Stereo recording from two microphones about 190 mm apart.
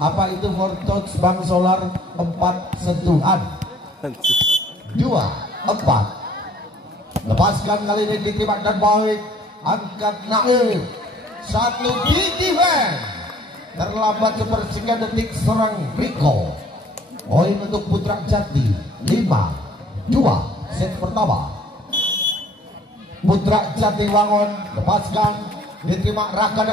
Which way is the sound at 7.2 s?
25° right (ahead or behind).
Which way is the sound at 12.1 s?
25° right (ahead or behind).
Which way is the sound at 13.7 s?
25° right (ahead or behind).